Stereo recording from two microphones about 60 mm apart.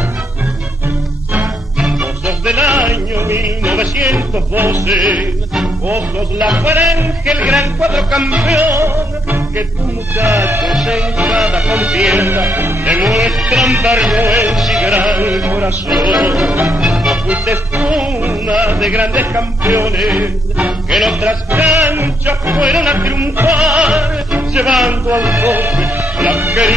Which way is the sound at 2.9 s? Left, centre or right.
Right.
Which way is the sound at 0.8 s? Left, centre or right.
Right.